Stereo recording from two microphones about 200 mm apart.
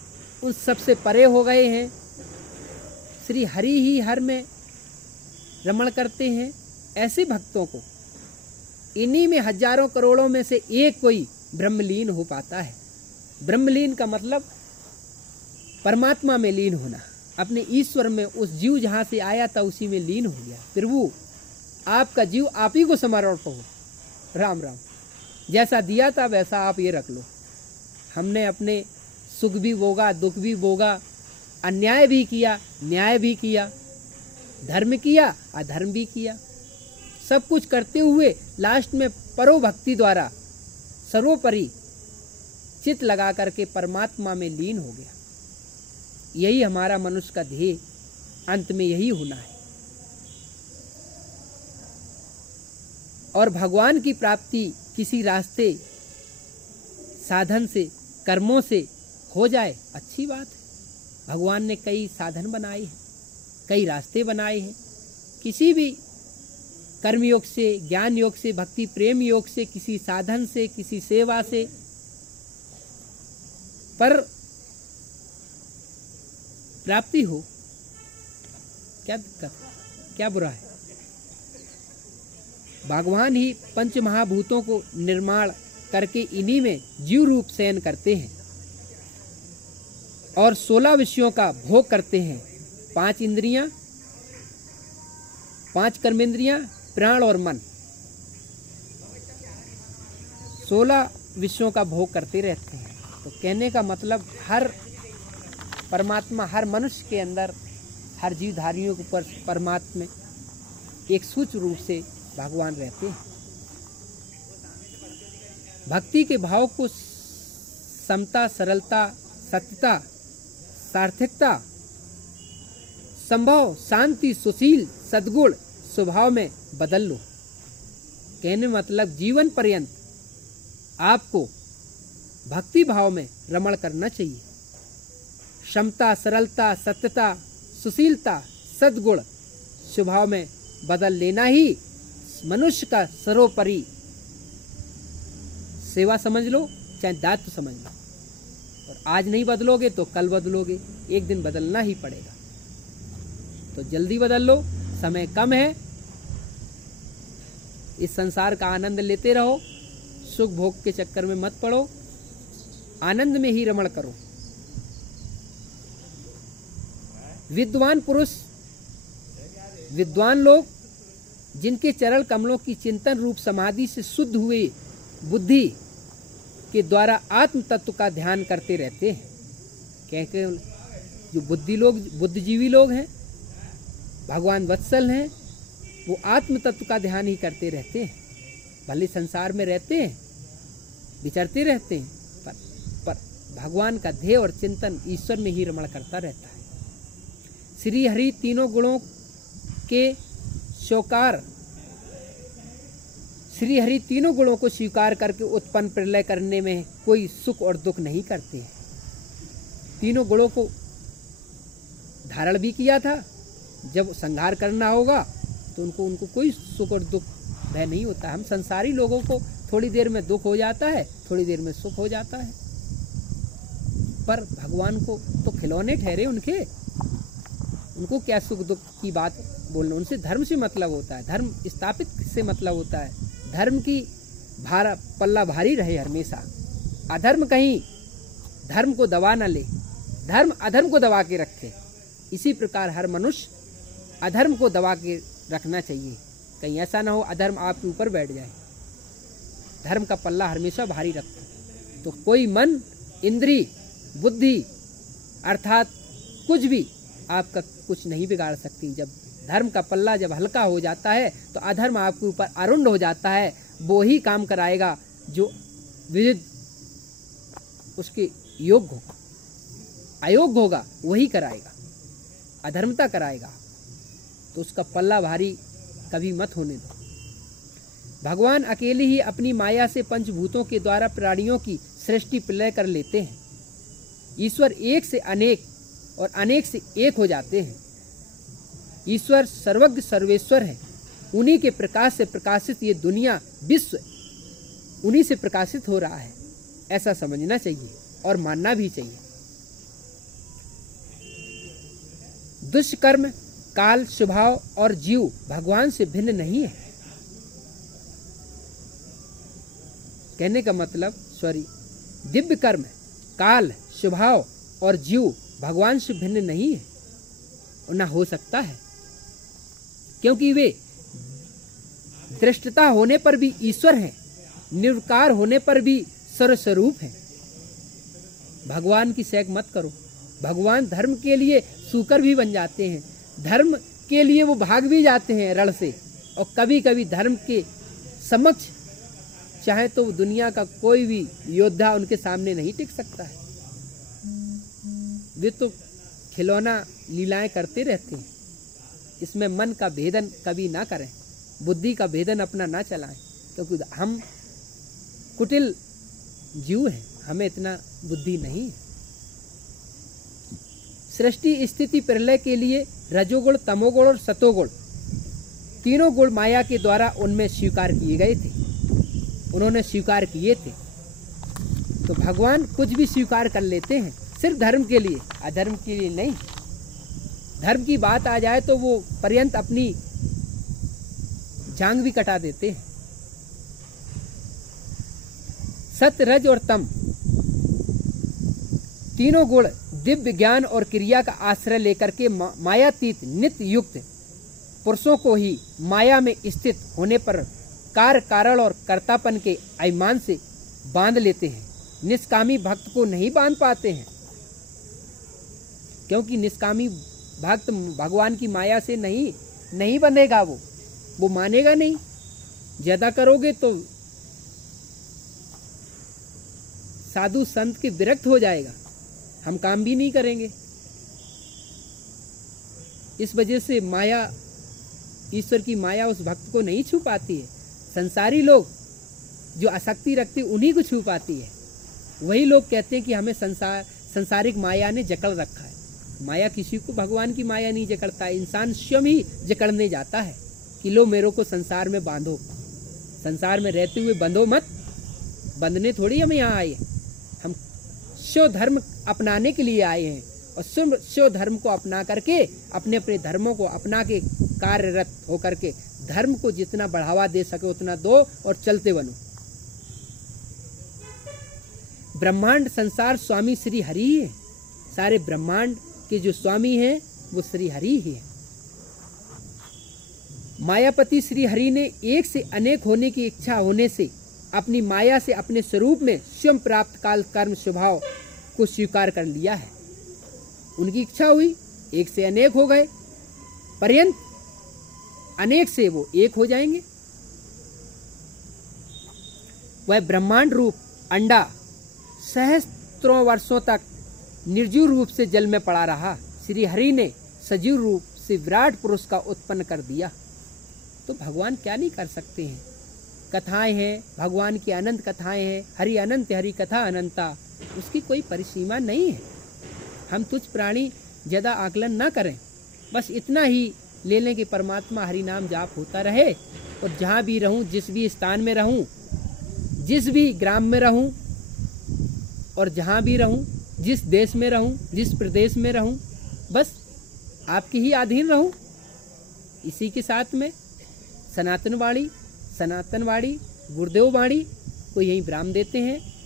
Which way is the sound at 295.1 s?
50° right (ahead or behind).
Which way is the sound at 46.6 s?
50° right (ahead or behind).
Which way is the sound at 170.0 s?
50° right (ahead or behind).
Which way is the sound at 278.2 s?
50° right (ahead or behind).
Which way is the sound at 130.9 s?
50° right (ahead or behind).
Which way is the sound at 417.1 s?
50° right (ahead or behind).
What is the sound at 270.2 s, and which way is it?
Speech, 50° right (ahead or behind).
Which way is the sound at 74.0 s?
50° right (ahead or behind).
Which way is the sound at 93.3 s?
50° right (ahead or behind).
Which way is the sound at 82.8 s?
50° right (ahead or behind).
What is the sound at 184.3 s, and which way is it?
Speech, 50° right (ahead or behind).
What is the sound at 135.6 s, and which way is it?
Speech, 55° right (ahead or behind).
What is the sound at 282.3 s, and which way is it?
Speech, 50° right (ahead or behind).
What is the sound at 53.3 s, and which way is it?
Speech, 50° right (ahead or behind).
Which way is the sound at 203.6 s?
50° right (ahead or behind).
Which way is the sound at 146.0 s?
50° right (ahead or behind).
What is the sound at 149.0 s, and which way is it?
Speech, 50° right (ahead or behind).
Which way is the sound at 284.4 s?
50° right (ahead or behind).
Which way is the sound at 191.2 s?
50° right (ahead or behind).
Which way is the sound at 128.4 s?
50° right (ahead or behind).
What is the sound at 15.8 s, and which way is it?
Speech, 50° right (ahead or behind).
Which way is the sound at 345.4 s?
50° right (ahead or behind).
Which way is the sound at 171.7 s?
50° right (ahead or behind).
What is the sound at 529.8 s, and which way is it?
Speech, 50° right (ahead or behind).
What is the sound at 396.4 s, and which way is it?
Speech, 55° right (ahead or behind).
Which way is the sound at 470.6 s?
50° right (ahead or behind).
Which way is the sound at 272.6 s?
50° right (ahead or behind).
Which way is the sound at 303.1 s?
50° right (ahead or behind).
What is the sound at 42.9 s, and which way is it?
Speech, 50° right (ahead or behind).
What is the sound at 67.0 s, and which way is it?
Speech, 50° right (ahead or behind).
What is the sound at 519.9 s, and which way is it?
Speech, 55° right (ahead or behind).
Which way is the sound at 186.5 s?
50° right (ahead or behind).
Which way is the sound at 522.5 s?
55° right (ahead or behind).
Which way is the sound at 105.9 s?
50° right (ahead or behind).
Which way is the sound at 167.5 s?
50° right (ahead or behind).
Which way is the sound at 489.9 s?
55° right (ahead or behind).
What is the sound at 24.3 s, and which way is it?
Speech, 50° right (ahead or behind).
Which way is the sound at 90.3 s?
50° right (ahead or behind).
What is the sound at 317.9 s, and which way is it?
Speech, 50° right (ahead or behind).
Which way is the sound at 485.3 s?
50° right (ahead or behind).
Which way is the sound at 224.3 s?
55° right (ahead or behind).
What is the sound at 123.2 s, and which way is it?
Speech, 50° right (ahead or behind).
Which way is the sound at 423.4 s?
50° right (ahead or behind).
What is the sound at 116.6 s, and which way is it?
Speech, 50° right (ahead or behind).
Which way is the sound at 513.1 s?
55° right (ahead or behind).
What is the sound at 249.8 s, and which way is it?
Speech, 50° right (ahead or behind).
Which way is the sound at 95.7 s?
50° right (ahead or behind).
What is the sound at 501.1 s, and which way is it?
Speech, 55° right (ahead or behind).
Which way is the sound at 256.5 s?
55° right (ahead or behind).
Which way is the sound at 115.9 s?
50° right (ahead or behind).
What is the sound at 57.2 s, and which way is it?
Speech, 50° right (ahead or behind).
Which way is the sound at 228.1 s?
55° right (ahead or behind).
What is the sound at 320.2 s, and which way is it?
Speech, 45° right (ahead or behind).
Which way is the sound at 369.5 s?
50° right (ahead or behind).